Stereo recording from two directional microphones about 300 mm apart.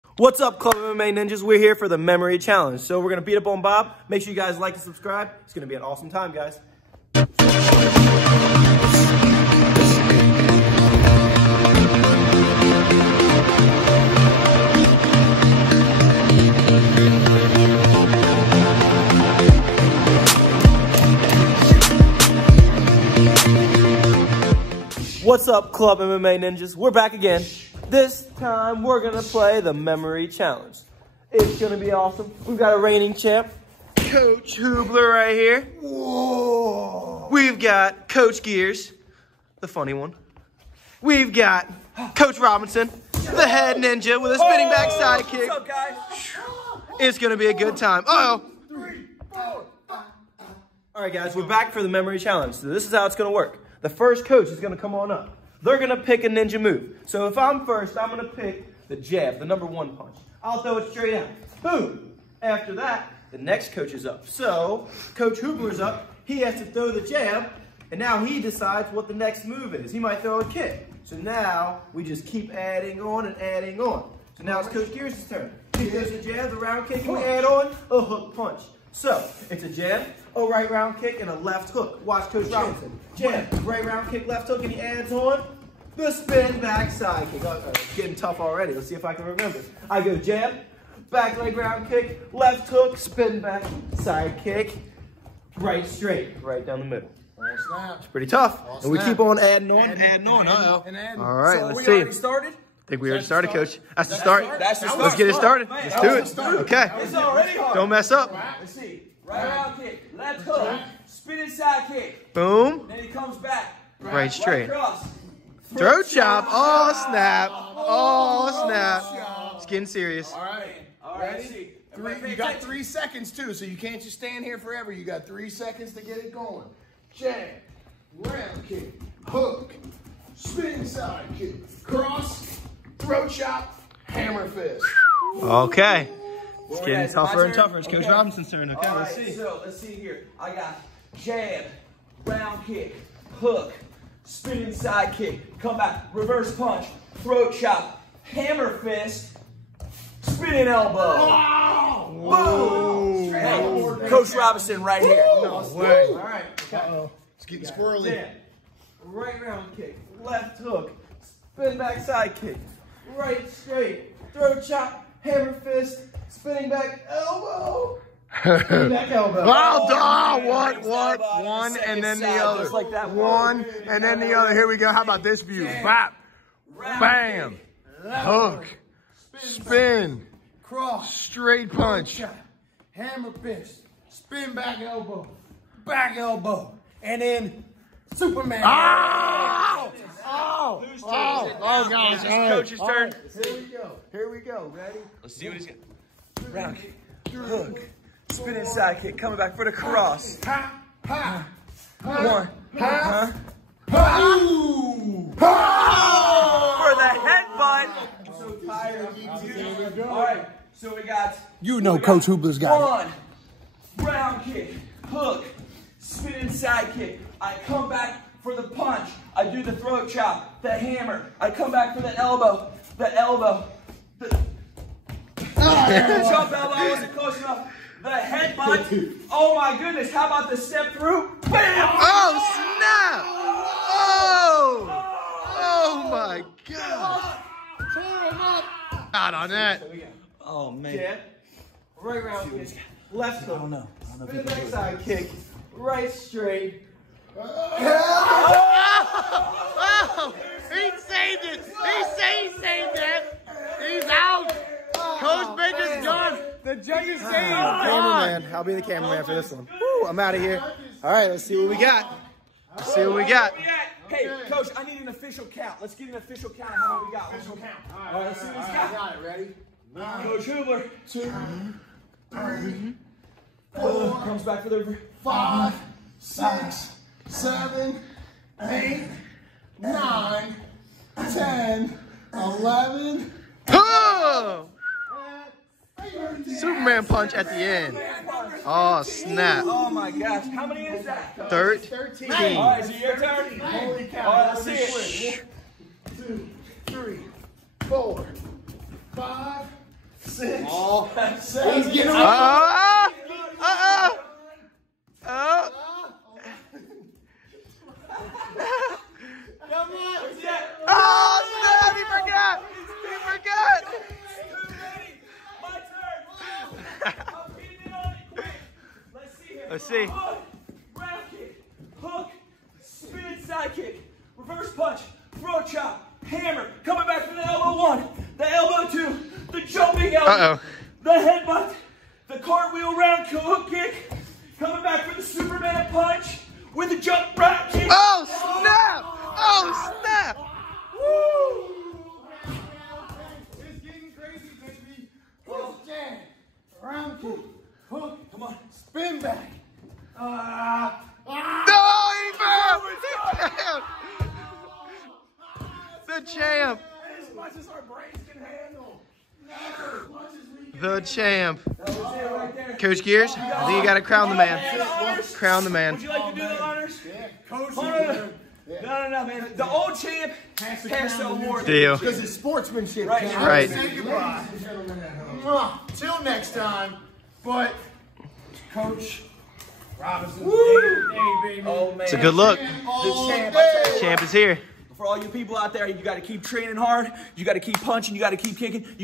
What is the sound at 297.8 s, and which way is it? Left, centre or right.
Basketball bounce, centre.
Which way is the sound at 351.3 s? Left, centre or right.
Centre.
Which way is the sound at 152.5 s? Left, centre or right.
Centre.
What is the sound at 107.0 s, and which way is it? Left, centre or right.
Speech, centre.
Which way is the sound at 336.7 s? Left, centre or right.
Centre.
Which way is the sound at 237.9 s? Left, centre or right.
Right.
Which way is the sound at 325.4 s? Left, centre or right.
Centre.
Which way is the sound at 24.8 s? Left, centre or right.
Centre.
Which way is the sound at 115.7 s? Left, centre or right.
Centre.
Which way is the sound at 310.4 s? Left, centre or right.
Centre.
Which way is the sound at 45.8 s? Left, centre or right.
Centre.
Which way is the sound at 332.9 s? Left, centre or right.
Centre.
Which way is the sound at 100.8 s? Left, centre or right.
Centre.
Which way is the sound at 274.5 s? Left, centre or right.
Centre.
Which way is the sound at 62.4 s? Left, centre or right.
Centre.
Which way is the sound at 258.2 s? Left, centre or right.
Centre.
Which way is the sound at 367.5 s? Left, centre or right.
Centre.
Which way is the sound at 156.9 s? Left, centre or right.
Left.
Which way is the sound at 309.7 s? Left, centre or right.
Centre.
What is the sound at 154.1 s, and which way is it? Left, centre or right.
A man's voice, centre.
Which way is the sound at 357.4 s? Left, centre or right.
Centre.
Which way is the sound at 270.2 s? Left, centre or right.
Left.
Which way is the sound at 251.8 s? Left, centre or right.
Centre.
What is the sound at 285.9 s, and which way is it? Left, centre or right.
A man's voice, centre.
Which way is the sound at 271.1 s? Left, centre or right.
Centre.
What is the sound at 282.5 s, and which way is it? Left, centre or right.
Speech, centre.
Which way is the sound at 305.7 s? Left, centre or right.
Centre.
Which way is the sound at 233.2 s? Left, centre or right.
Right.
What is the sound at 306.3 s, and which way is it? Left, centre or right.
Chuckle, centre.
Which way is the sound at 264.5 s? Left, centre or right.
Centre.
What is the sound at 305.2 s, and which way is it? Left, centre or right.
Wail, centre.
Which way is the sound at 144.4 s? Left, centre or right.
Centre.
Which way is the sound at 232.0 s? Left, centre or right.
Centre.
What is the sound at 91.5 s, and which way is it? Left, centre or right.
Speech, centre.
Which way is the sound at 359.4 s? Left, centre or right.
Centre.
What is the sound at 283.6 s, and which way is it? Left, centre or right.
Wail, centre.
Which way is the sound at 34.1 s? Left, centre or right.
Right.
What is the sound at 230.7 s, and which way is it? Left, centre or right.
A woman's voice, centre.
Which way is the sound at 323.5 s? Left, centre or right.
Centre.